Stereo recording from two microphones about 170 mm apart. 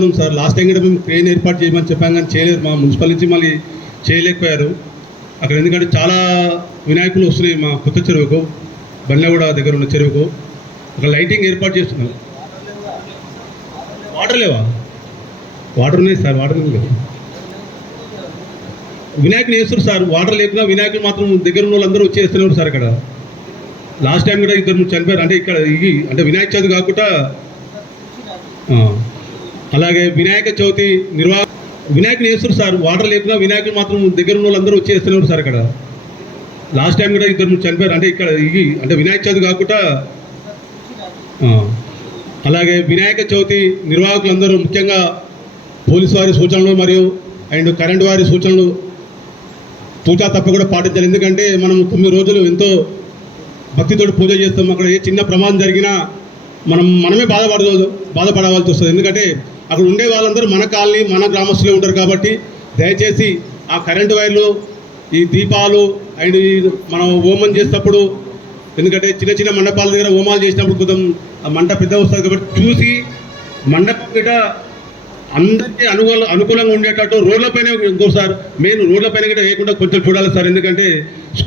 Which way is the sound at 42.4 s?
65° left (ahead or behind).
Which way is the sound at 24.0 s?
65° left (ahead or behind).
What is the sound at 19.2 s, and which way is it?
A man's voice, 70° left (ahead or behind).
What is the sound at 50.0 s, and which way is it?
A man's voice, 70° left (ahead or behind).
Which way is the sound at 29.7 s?
65° left (ahead or behind).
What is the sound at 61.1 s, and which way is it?
A man's voice, 65° left (ahead or behind).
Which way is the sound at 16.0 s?
60° left (ahead or behind).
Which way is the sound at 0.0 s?
65° left (ahead or behind).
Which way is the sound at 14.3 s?
70° left (ahead or behind).